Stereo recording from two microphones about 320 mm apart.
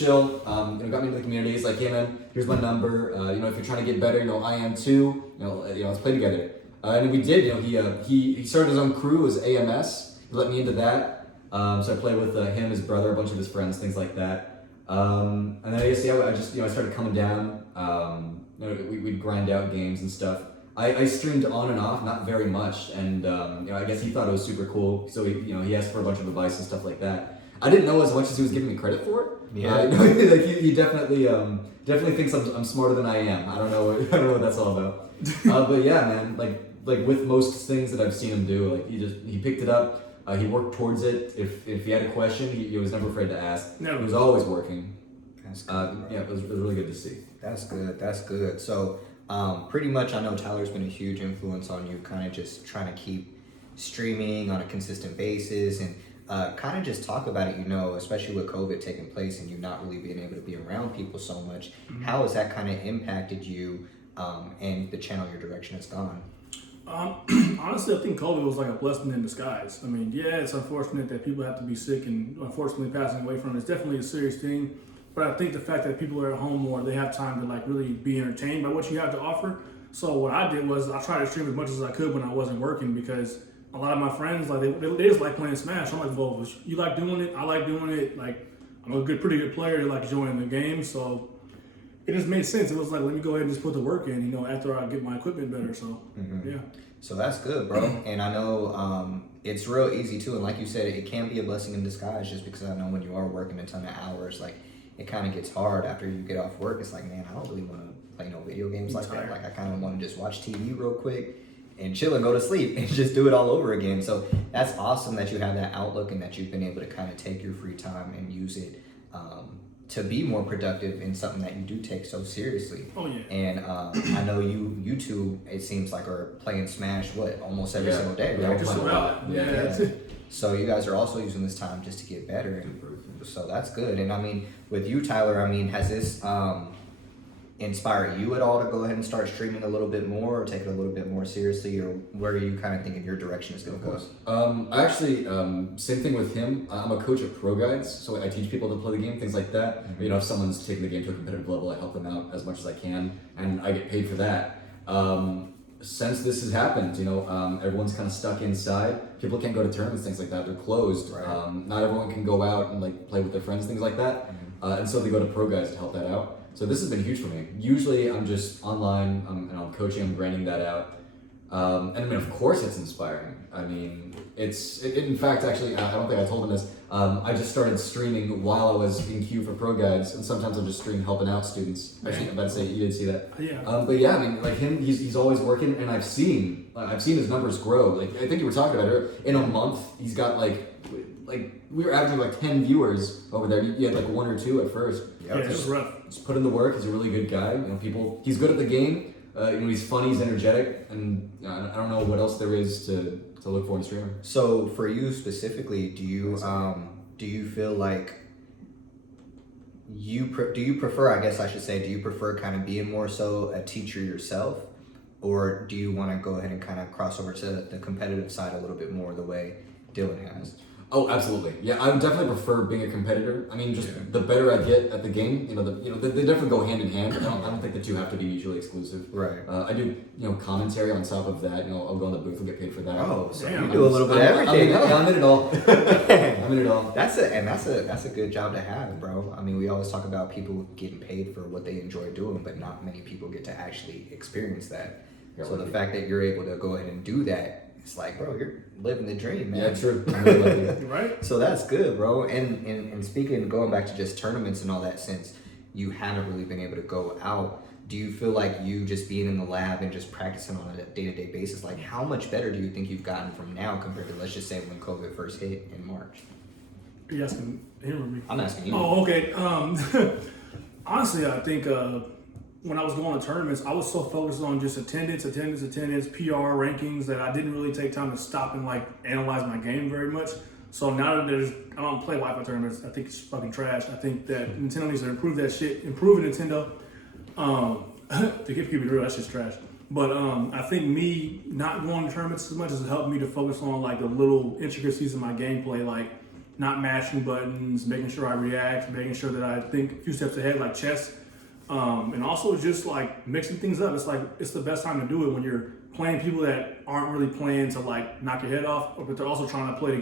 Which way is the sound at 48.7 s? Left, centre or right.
Centre.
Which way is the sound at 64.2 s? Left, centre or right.
Centre.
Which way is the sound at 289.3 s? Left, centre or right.
Centre.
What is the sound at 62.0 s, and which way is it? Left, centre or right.
A man's voice, centre.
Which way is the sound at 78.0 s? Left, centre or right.
Centre.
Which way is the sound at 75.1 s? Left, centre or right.
Centre.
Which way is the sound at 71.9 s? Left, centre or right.
Centre.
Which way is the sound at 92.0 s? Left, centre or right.
Centre.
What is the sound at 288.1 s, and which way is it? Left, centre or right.
Speech, centre.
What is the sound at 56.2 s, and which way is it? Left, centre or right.
A man's voice, centre.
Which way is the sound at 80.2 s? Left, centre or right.
Centre.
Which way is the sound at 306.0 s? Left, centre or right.
Centre.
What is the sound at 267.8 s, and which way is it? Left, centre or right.
Speech, centre.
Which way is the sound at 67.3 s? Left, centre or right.
Centre.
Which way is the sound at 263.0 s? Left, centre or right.
Centre.